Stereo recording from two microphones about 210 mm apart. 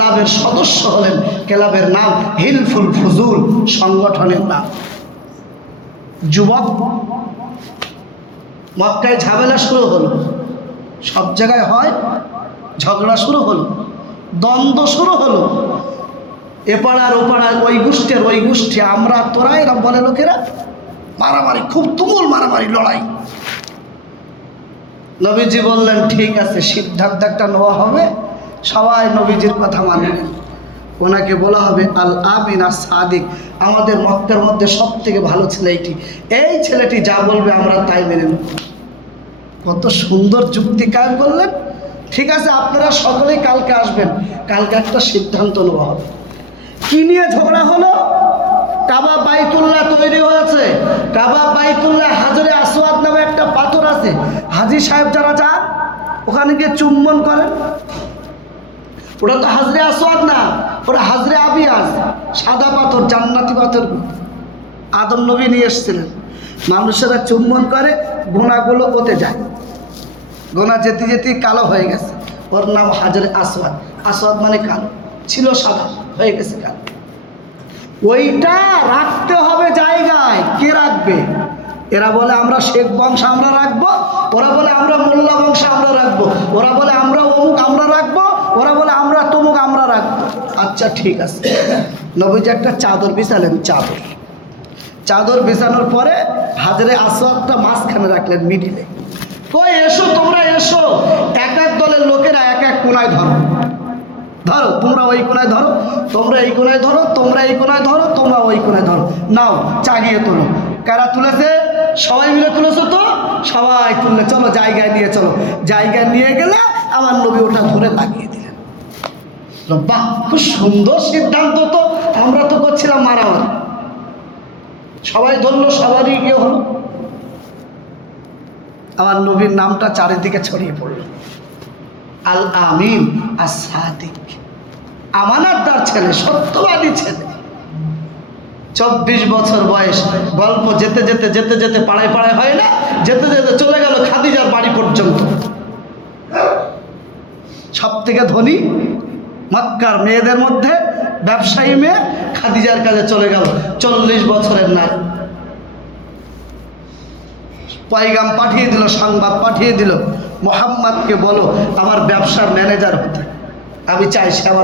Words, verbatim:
ক্লাবের সদস্য হলেন। ক্লাবের নাম হিলফুল ফুজুল, সংগঠনের নাম। যুবক, মক্কায় ঝামেলা শুরু হলো, সব জায়গায় হয়, ঝগড়া শুরু হলো, দ্বন্দ্ব শুরু হলো, এপাড়ার ওপাড়ার, ওই গোষ্ঠীর ওই গোষ্ঠী, আমরা তোরা, এরা বলে লোকেরা, মারামারি, খুব তুমুল মারামারি, লড়াই। নবীজি বললেন ঠিক আছে, সিদ্ধান্ত একটা নেওয়া হবে। সবাই নবীজির কথা মানলেন। ওনাকে বলা হবে আল আমিন আর সাদিক, আমাদের মক্কার মধ্যে সব থেকে ভালো ছেলেটি, এই ছেলেটি যা বলবে আমরা তাই মেনে নেব। কত সুন্দর যুক্তি কায়েম করলেন। ঠিক আছে, আপনারা সকলেই কালকে আসবেন, কালকে একটা সিদ্ধান্ত নেওয়া হবে। কি নিয়ে ঝগড়া হলো? কাবা বাইতুল্লাহ তৈরি হয়েছে, কাবা বাইতুল্লাহ হাজরে আসওয়াদ নামে একটা পাথর আছে, হাজি সাহেব যারা যান ওখানে গিয়ে চুম্বন করেন। ওটা তো হাজরে আসওয়াদ না, ওটা হাজরে আবিয়াজ, সাদা পাথর, জান্নাতি পাথর, আদম নবী নিয়ে এসেছিলেন। মানুষেরা চুম্বন করে, গোনাগুলো ওতে যায়, গোনা যেতে যেতে কালো হয়ে গেছে, ওর নাম হাজরে আসওয়াদ। আসওয়াদ মানে কালো, ছিল সাদা, হয়ে গেছে কালো। ওইটা রাখতে হবে জায়গায়। কে রাখবে? এরা বলে আমরা শেখ বংশ আমরা রাখবো, ওরা বলে আমরা মোল্লা বংশ আমরা রাখবো, ওরা বলে আমরা অমুক আমরা রাখবো, ওরা বলে আমরা তমুক আমরা রাখবো। আচ্ছা ঠিক আছে, নবীজি একটা চাদর বিছালেন, চাদর চাদর বিছানোর পরে হাজরে আসওয়াদটা মাঝখানে রাখলেন, মিডিলে। কই এসো তোমরা এসো, এক এক দলের লোকেরা এক এক কোনায় ধরো, ধরো তোমরা ওই কোনায় ধরো, তোমরা এই কোনায় ধরো, তোমরা এই কোনায় ধরো, তোমরা ওই কোনায় ধরো, নাও চাগিয়ে তোলো। কারা তুলেছে? সবাই মিলে তুলেছো তো? সবাই তুললে, চলো জায়গায় নিয়ে চলো। জায়গায় নিয়ে গেলে আমার নবী ওটা ধরে লাগিয়ে দিলেন। বাহ, খুব সুন্দর সিদ্ধান্ত তো। আমরা তো করছিলাম মারামারি, সবাই ধরলো, সবারই গিয়ে হলো। আমার নবীর নামটা চারিদিকে ছড়িয়ে পড়লো, আল আমিন আর সাদিক, আমানতদার ছেলে, সত্যবাদী ছেলে। চব্বিশ বছর বয়স, গল্প যেতে যেতে যেতে যেতে পাড়ায় পাড়ায় হয় না, যেতে যেতে চলে গেল খাদিজার বাড়ি পর্যন্ত। সব থেকে ধনী মক্কার মেয়েদের মধ্যে ব্যবসায়ী মেয়ে খাদিজার কাছে চলে গেল, চল্লিশ বছরের নারী। পয়গাম পাঠিয়ে দিল, সংবাদ পাঠিয়ে দিল, মোহাম্মদকে বলো আমার ব্যবসার ম্যানেজার হতে, আমি চাই সে আমার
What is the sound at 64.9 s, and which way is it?
A man's voice, 50° right (ahead or behind).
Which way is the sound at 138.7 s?
50° right (ahead or behind).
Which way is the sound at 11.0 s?
50° right (ahead or behind).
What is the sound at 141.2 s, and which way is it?
A man's voice, 50° right (ahead or behind).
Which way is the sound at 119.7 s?
45° right (ahead or behind).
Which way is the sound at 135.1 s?
45° right (ahead or behind).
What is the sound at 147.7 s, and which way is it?
A man's voice, 55° right (ahead or behind).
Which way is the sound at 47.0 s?
55° right (ahead or behind).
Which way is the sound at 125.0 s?
50° right (ahead or behind).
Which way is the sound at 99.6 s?
50° right (ahead or behind).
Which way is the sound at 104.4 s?
55° right (ahead or behind).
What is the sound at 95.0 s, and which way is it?
A man's voice, 50° right (ahead or behind).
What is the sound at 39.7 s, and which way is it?
A man's voice, 50° right (ahead or behind).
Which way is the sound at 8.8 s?
45° right (ahead or behind).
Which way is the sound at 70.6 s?
50° right (ahead or behind).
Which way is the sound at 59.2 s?
45° right (ahead or behind).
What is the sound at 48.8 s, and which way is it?
A man's voice, 60° right (ahead or behind).